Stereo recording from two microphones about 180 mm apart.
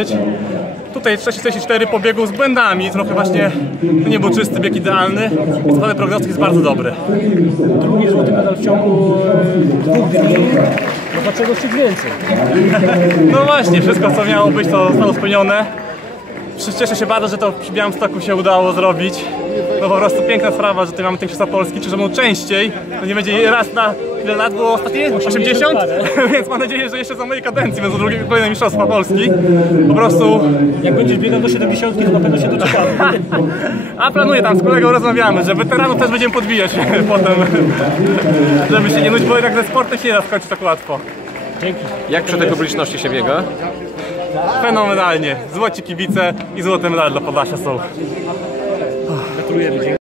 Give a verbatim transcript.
Tutaj w sześć czterdzieści cztery pobiegł z błędami, trochę właśnie nie był czysty bieg idealny, więc naprawdę prognostyk jest bardzo dobry. Drugi złoty medal w ciągu dwóch dni, no dlaczego chcieć więcej? No właśnie, wszystko co miało być to zostało spełnione. Cieszę się bardzo, że to przy Białymstoku się udało zrobić. No po prostu piękna sprawa, że tutaj mamy Mistrzostwa Polski, czy że będą częściej. To nie będzie raz na ile lat było ostatnie? osiemdziesiąt? Więc mam nadzieję, że jeszcze za mojej kadencji będą drugie kolejne Mistrzostwa Polski. Po prostu... Jak będziesz biegał do siedemdziesiątki, to na pewno się doczekamy. A planuję tam, z kolegą rozmawiamy, że weteranów też będziemy podbijać potem. Żeby się nie nudzić, bo jednak ze sportem się nie da skończyć tak łatwo. Dzięki. Jak przy tej publiczności się biega? Fenomenalnie. Złoci kibice i złote medale dla Podlasia są. Gratulujemy.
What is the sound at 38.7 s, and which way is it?
A man's voice, 10° right (ahead or behind).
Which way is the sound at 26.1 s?
10° right (ahead or behind).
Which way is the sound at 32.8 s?
10° right (ahead or behind).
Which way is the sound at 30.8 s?
30° left (ahead or behind).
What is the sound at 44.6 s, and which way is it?
A man's voice, 5° right (ahead or behind).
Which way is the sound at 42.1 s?
5° right (ahead or behind).